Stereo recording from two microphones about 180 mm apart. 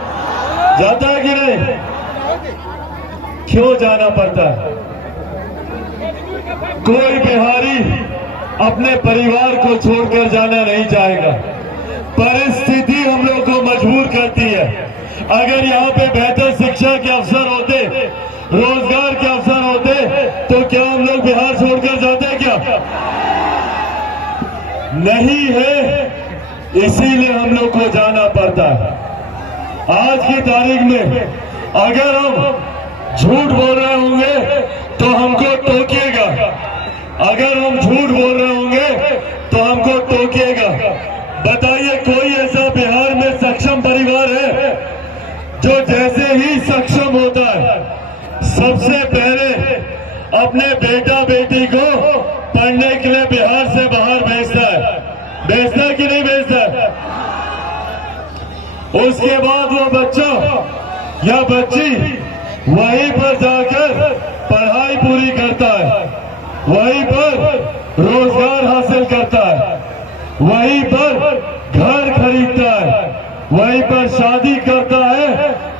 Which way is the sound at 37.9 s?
40° right (ahead or behind).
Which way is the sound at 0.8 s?
45° right (ahead or behind).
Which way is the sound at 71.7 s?
45° right (ahead or behind).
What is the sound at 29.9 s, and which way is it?
A man's voice, 45° right (ahead or behind).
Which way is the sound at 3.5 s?
45° right (ahead or behind).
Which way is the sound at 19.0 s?
50° right (ahead or behind).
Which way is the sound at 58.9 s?
45° right (ahead or behind).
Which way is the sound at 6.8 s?
45° right (ahead or behind).